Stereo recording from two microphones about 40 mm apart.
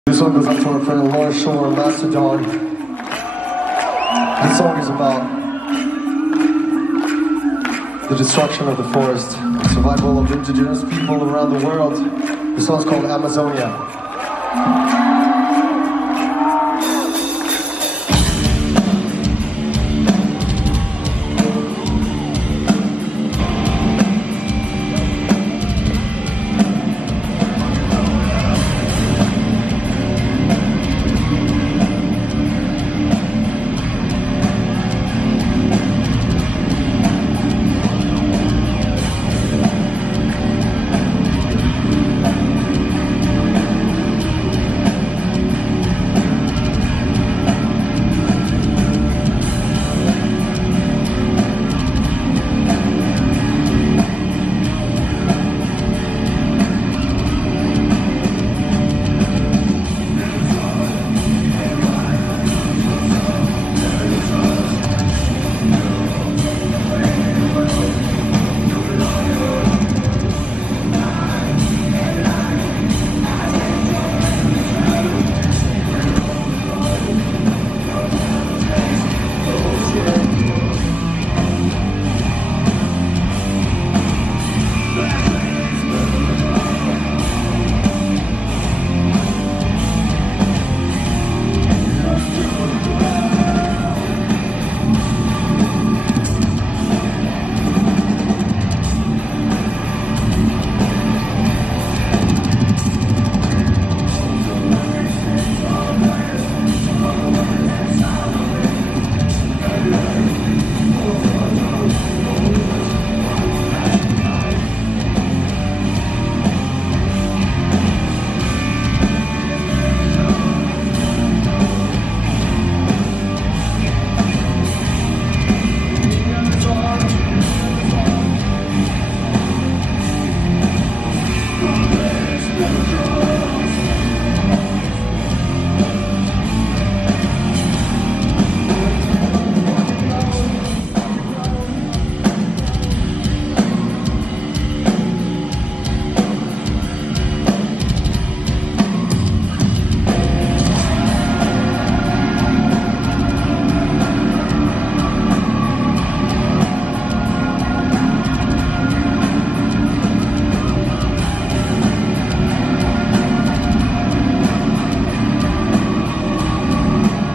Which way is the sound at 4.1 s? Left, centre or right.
Right.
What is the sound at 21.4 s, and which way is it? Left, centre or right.
Music, right.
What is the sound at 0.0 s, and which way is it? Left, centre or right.
Speech, right.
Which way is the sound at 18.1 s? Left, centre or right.
Right.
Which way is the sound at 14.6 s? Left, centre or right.
Right.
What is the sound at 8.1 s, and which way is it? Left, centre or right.
Speech, right.